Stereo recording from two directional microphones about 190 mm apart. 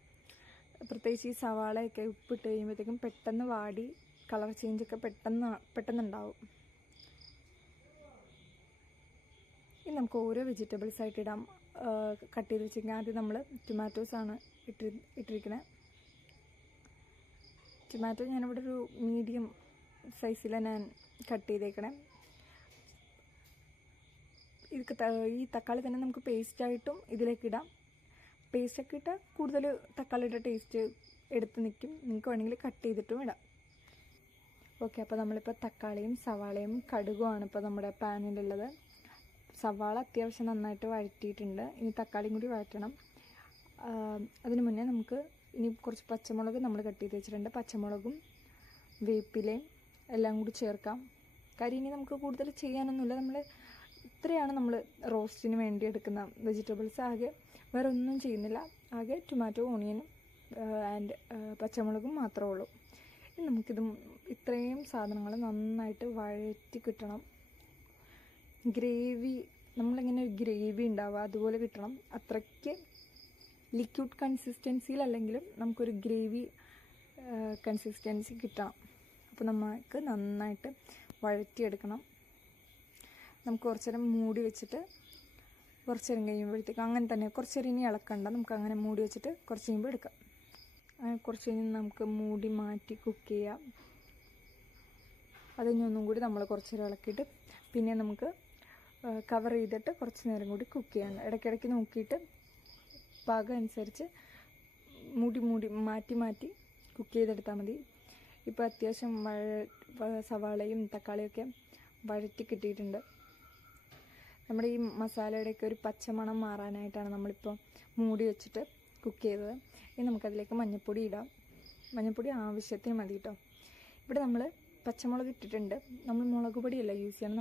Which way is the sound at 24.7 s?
10° left (ahead or behind).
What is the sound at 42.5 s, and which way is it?
A woman's voice, 15° left (ahead or behind).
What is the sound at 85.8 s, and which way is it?
A woman's voice, 15° left (ahead or behind).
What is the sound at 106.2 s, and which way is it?
A woman's voice, 10° left (ahead or behind).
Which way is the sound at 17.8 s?
10° left (ahead or behind).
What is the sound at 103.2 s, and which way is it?
Cricket, 20° left (ahead or behind).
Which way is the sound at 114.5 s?
5° left (ahead or behind).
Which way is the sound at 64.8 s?
10° left (ahead or behind).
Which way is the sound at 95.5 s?
20° left (ahead or behind).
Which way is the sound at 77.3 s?
10° left (ahead or behind).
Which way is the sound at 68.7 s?
15° left (ahead or behind).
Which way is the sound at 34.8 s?
15° left (ahead or behind).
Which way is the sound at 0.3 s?
10° left (ahead or behind).